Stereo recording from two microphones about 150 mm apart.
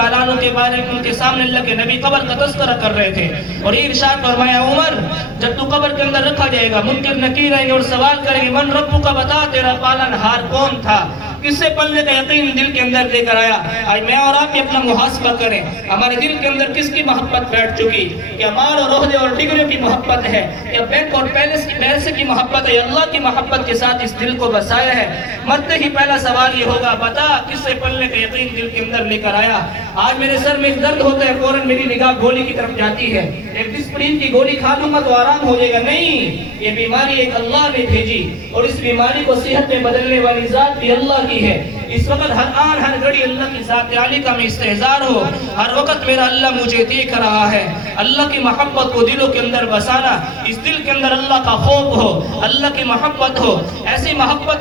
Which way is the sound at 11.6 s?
30° left (ahead or behind).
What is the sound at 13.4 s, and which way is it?
Speech, 50° left (ahead or behind).